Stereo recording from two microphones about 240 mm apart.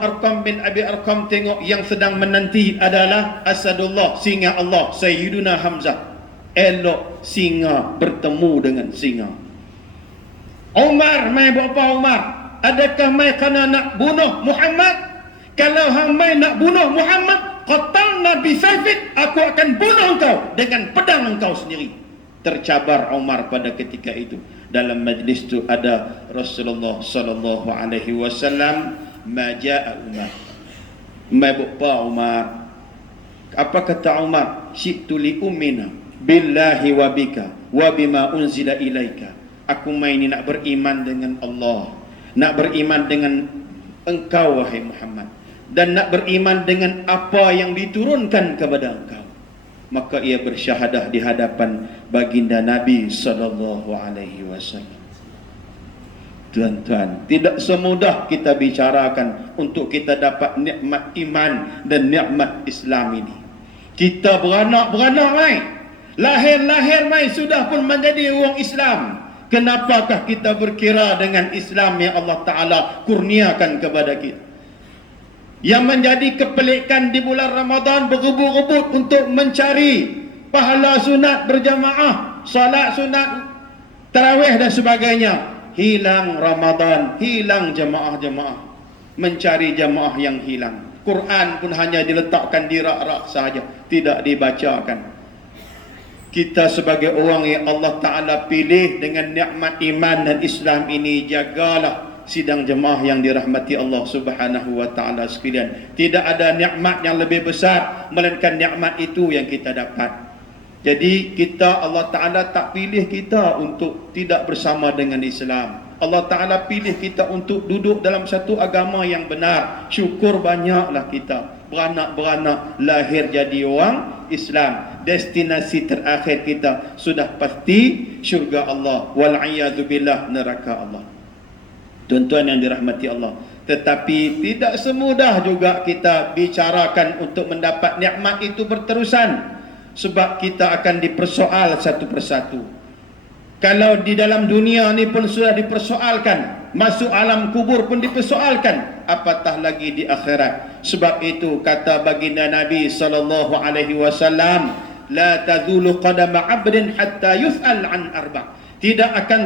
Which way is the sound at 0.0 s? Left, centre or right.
Left.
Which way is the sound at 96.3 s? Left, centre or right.
Left.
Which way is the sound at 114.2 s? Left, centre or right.
Left.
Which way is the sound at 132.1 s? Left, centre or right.
Left.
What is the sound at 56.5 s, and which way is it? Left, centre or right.
A man's voice, left.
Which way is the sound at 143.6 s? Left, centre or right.
Left.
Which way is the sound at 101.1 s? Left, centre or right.
Left.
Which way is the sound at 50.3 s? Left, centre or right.
Left.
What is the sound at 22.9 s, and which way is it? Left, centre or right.
A man's voice, left.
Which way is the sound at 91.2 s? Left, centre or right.
Left.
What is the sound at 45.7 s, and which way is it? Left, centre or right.
A man's voice, left.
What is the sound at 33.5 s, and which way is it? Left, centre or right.
A man's voice, left.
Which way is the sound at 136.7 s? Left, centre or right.
Left.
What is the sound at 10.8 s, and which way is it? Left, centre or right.
A man's voice, left.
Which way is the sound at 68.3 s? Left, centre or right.
Left.